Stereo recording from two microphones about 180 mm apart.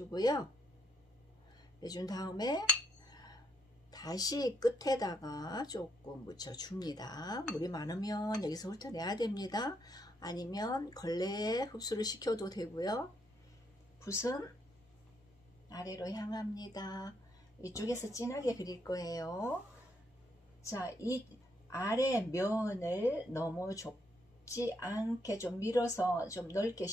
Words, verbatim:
주고요. 해준 다음에 다시 끝에다가 조금 묻혀줍니다. 물이 많으면 여기서 훑어내야 됩니다. 아니면 걸레에 흡수를 시켜도 되고요. 붓은 아래로 향합니다. 이쪽에서 진하게 그릴 거예요. 자, 이 아래 면을 너무 좁지 않게 좀 밀어서 좀 넓게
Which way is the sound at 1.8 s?
20° left (ahead or behind).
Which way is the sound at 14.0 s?
15° left (ahead or behind).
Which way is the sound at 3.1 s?
20° left (ahead or behind).